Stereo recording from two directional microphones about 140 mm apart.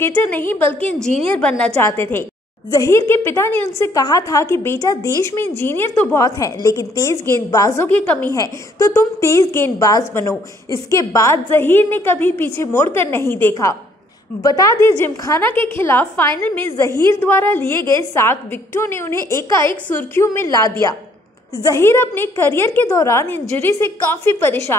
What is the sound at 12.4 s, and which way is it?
A woman's voice, 15° left (ahead or behind).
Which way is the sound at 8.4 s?
25° left (ahead or behind).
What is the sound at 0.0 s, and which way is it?
A woman's voice, 15° left (ahead or behind).